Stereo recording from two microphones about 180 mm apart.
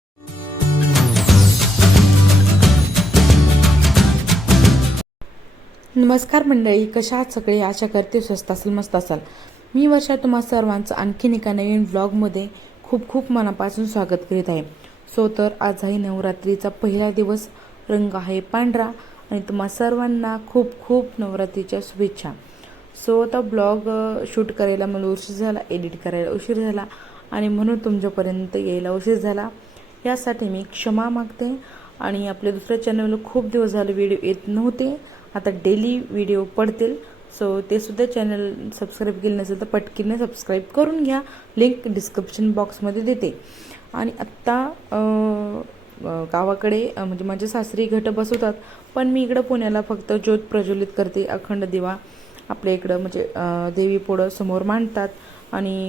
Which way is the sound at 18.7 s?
20° right (ahead or behind).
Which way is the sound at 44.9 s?
10° right (ahead or behind).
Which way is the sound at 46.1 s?
10° right (ahead or behind).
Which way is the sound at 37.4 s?
5° right (ahead or behind).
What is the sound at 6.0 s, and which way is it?
A woman's voice, 25° right (ahead or behind).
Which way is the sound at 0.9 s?
Centre (ahead or behind).